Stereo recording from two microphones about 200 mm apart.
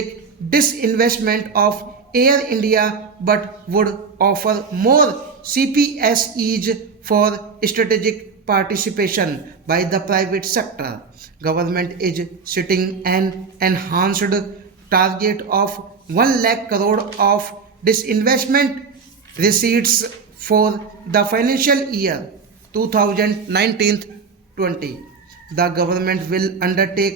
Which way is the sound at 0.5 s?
45° right (ahead or behind).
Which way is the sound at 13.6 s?
50° right (ahead or behind).